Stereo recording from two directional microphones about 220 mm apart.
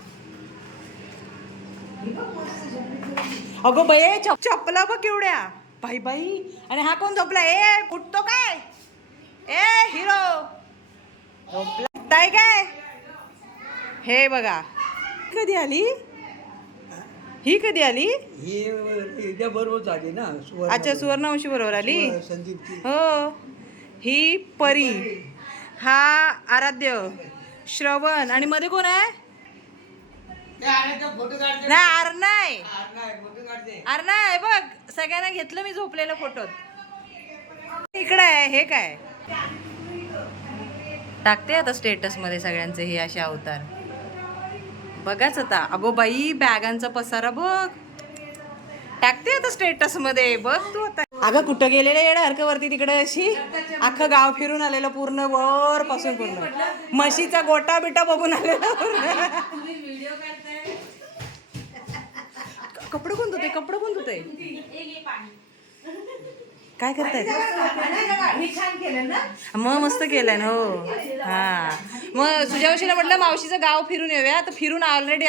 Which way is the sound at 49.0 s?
Centre (ahead or behind).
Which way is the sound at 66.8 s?
10° left (ahead or behind).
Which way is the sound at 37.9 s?
10° left (ahead or behind).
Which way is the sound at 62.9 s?
20° left (ahead or behind).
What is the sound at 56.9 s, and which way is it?
A man's voice, 5° left (ahead or behind).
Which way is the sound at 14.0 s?
5° left (ahead or behind).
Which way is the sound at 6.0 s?
15° left (ahead or behind).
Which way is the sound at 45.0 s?
5° left (ahead or behind).